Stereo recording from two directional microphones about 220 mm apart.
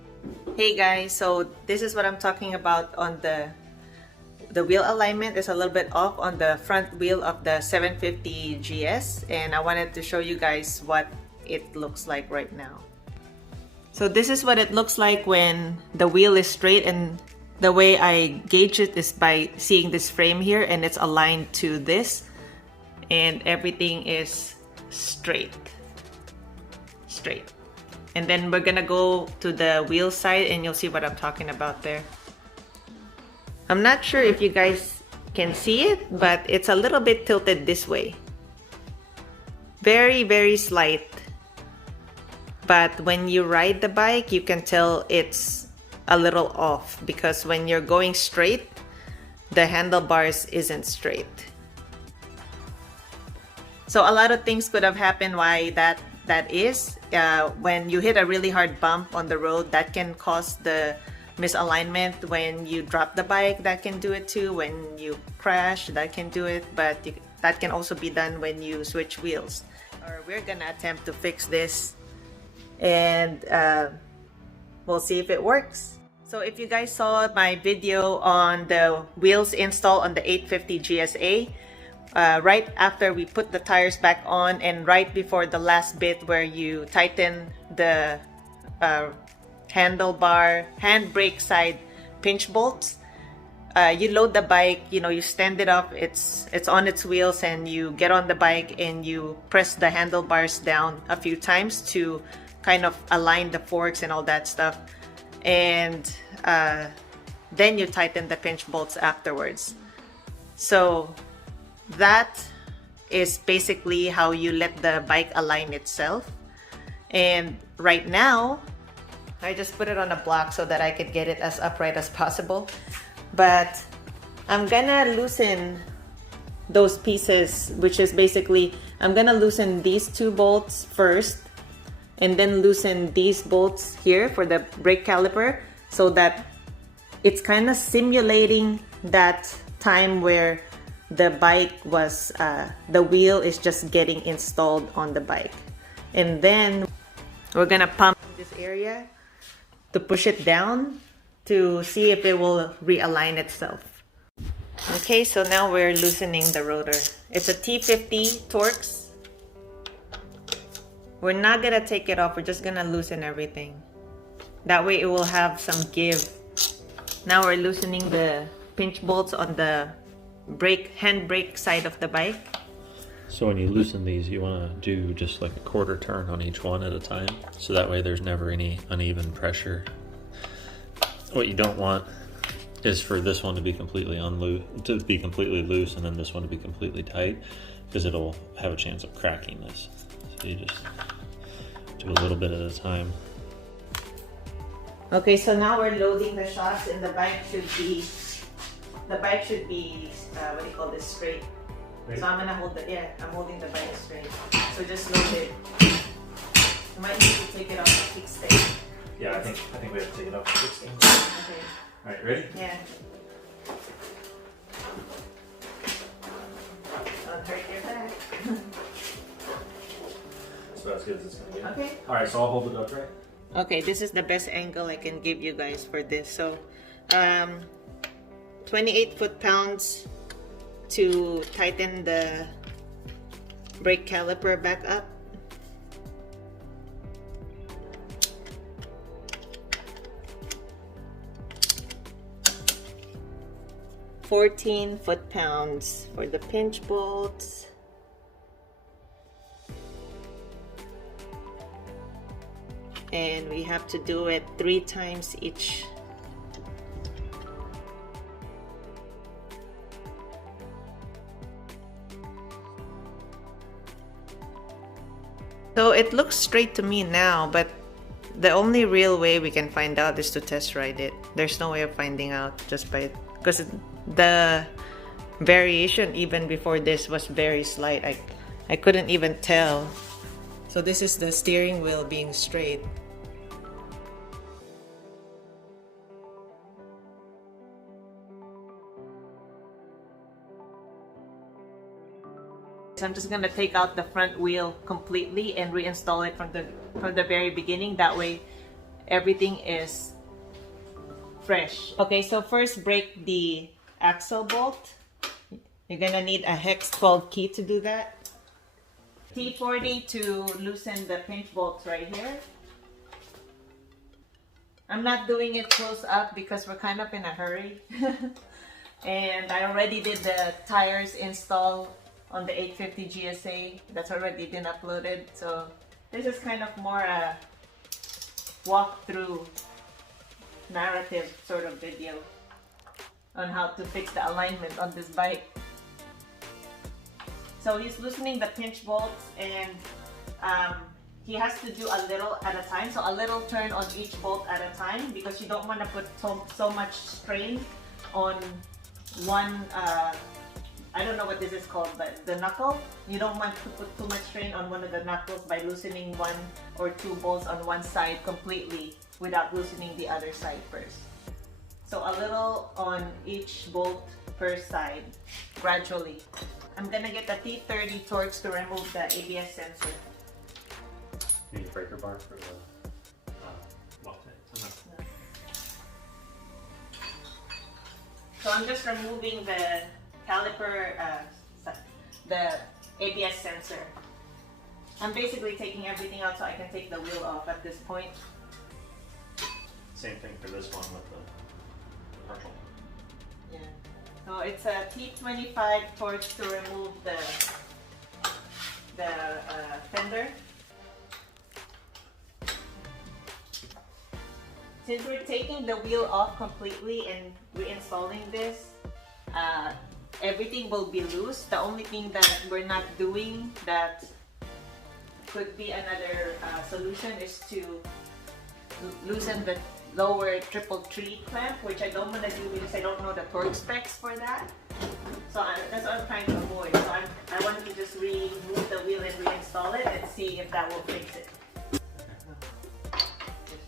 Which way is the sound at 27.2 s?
Centre (ahead or behind).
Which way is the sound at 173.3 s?
35° right (ahead or behind).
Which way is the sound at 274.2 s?
5° left (ahead or behind).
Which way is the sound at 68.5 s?
Centre (ahead or behind).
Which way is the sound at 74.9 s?
10° right (ahead or behind).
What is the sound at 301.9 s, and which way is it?
Speech, 25° left (ahead or behind).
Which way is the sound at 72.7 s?
10° right (ahead or behind).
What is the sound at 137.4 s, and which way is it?
Speech, 10° right (ahead or behind).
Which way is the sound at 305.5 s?
30° left (ahead or behind).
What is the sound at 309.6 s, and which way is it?
Speech, 5° right (ahead or behind).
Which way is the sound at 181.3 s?
20° right (ahead or behind).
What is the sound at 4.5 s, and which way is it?
Speech, centre (ahead or behind).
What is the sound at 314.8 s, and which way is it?
Speech, 10° right (ahead or behind).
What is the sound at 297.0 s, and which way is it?
Speech, 5° left (ahead or behind).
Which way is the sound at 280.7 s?
45° right (ahead or behind).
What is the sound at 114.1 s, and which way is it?
Speech, centre (ahead or behind).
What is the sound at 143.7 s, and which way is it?
A woman's voice, 30° right (ahead or behind).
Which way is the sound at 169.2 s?
Centre (ahead or behind).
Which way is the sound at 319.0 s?
5° right (ahead or behind).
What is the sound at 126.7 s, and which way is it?
A woman's voice, 20° right (ahead or behind).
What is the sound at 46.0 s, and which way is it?
A woman's voice, centre (ahead or behind).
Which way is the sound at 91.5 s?
5° right (ahead or behind).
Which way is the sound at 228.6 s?
40° right (ahead or behind).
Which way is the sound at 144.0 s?
15° right (ahead or behind).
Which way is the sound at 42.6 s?
5° left (ahead or behind).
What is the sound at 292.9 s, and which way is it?
Speech, 5° left (ahead or behind).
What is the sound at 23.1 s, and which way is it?
Speech, 5° right (ahead or behind).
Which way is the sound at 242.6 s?
Centre (ahead or behind).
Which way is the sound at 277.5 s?
15° left (ahead or behind).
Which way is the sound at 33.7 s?
5° left (ahead or behind).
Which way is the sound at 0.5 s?
Centre (ahead or behind).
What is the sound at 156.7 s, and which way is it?
Speech, 10° right (ahead or behind).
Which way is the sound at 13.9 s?
15° right (ahead or behind).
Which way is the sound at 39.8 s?
5° left (ahead or behind).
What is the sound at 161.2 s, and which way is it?
A woman's voice, 10° right (ahead or behind).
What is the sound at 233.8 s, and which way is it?
Speech, 40° right (ahead or behind).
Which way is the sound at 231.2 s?
35° right (ahead or behind).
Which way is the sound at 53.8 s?
Centre (ahead or behind).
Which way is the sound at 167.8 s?
25° right (ahead or behind).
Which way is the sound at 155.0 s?
5° right (ahead or behind).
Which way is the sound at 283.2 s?
Centre (ahead or behind).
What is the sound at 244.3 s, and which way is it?
Speech, 35° right (ahead or behind).